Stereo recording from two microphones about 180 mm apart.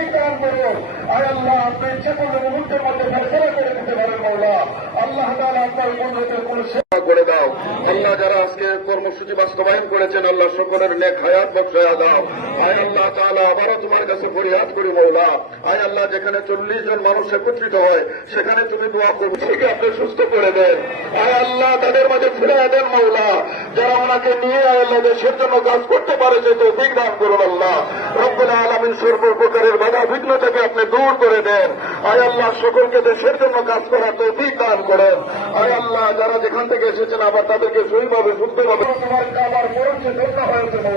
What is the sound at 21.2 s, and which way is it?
A man's voice, 70° right (ahead or behind).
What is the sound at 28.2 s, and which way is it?
A man's voice, 20° right (ahead or behind).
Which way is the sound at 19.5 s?
75° right (ahead or behind).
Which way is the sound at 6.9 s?
55° left (ahead or behind).